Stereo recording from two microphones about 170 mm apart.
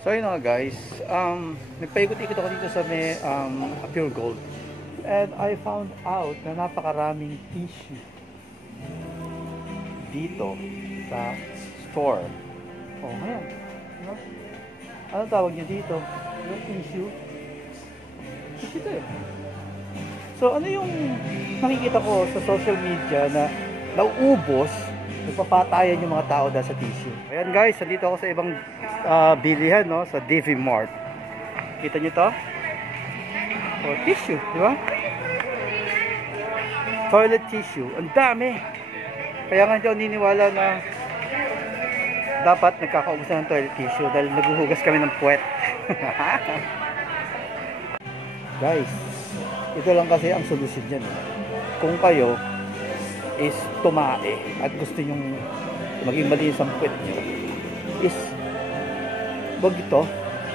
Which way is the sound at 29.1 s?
30° left (ahead or behind).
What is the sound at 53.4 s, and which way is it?
Speech, 15° left (ahead or behind).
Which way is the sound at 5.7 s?
5° right (ahead or behind).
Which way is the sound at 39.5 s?
5° right (ahead or behind).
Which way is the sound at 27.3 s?
15° left (ahead or behind).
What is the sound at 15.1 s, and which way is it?
Speech, 5° right (ahead or behind).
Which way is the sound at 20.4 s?
5° left (ahead or behind).